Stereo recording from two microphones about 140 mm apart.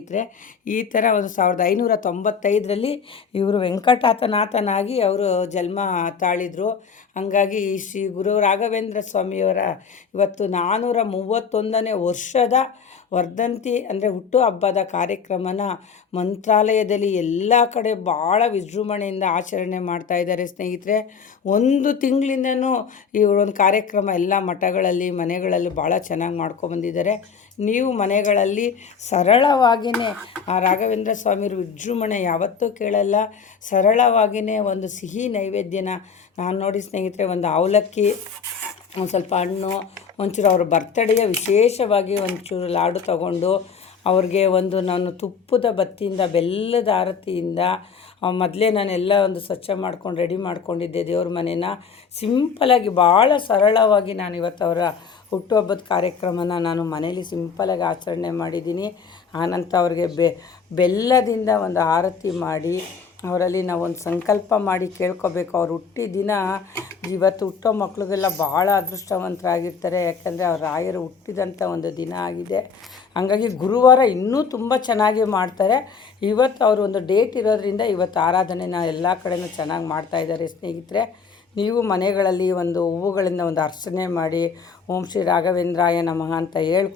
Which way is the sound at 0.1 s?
65° left (ahead or behind).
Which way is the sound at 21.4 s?
60° left (ahead or behind).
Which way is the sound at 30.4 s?
55° left (ahead or behind).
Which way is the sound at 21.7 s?
65° left (ahead or behind).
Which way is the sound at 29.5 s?
30° left (ahead or behind).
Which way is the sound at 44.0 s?
45° left (ahead or behind).